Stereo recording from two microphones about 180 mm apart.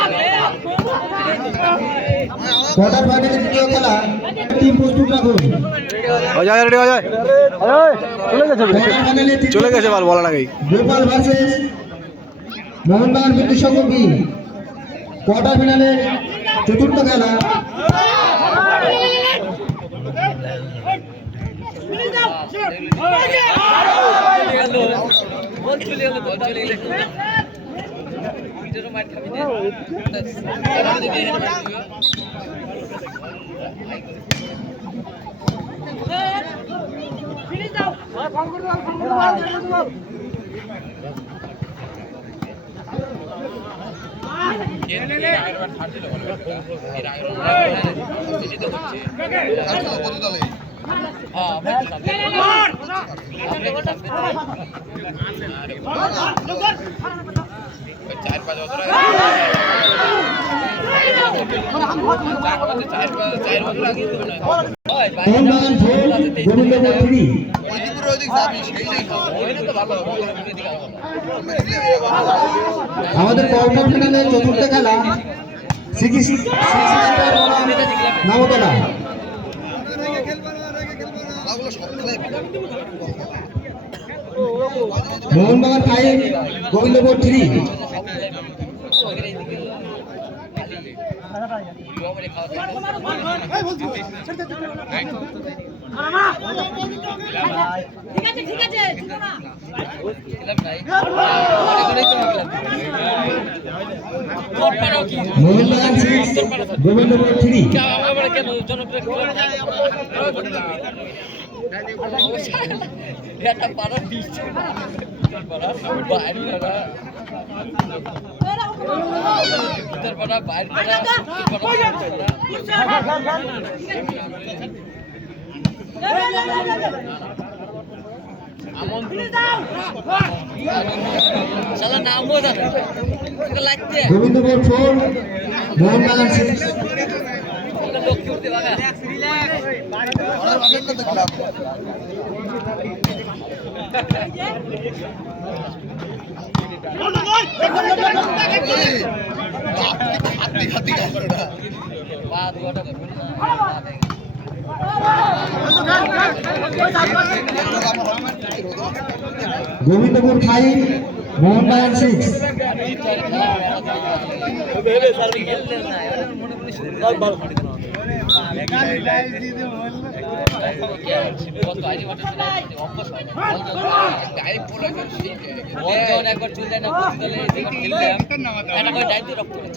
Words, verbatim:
Quarter final দ্বিতীয় খেলা team প্রস্তুত রাখুন। हो जाए रेडी हो जाए চলে গেছে চলে গেছে বল বলার আগেই গোপাল ভার্সেস মোহনবাগান বিদ্যুৎ বি কোয়ার্টার ফাইনালে চতুর্থ খেলা। चार पाँच बছর আগে চার পাঁচ চার বছর আগে তো না হয় মোহনবাগান ফোর গোবিন্দপুর থ্রি ওইদিকে ওইদিকে যাবি সেই জায়গা ওইটা তো ভালো হবে ওইদিকে আমাদের কোয়ার্টার ফাইনালের চতুর্থ খেলা six six নামতলা Mohun Bagan five Gobindapur three Mohun Bagan six Gobindapur three এটা পারো দিচ্ছে পারা বাইরে পারা ভিতর পারা বাইরে পারা শালা নামও জানে লাগতে গোবিন্দপুর ফোর মোহনবাগান সিক্স লোক করতে লাগা গোবিন্দপুর ফাইভ মোহনবাগান সিক্স একবার চলে যায় না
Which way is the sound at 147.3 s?
Centre (ahead or behind).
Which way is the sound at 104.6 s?
50° left (ahead or behind).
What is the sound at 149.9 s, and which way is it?
Speech, 55° left (ahead or behind).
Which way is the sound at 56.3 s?
15° right (ahead or behind).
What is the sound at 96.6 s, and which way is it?
Speech, 30° right (ahead or behind).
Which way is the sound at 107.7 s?
45° left (ahead or behind).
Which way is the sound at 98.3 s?
35° right (ahead or behind).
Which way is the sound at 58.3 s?
45° left (ahead or behind).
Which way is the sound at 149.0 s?
45° left (ahead or behind).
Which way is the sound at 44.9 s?
50° left (ahead or behind).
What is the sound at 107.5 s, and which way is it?
A man's voice, 70° left (ahead or behind).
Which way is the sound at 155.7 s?
5° left (ahead or behind).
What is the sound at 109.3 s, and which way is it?
A man's voice, 70° left (ahead or behind).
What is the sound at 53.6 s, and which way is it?
Speech, 40° left (ahead or behind).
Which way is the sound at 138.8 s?
45° left (ahead or behind).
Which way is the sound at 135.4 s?
55° left (ahead or behind).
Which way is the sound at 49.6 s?
55° left (ahead or behind).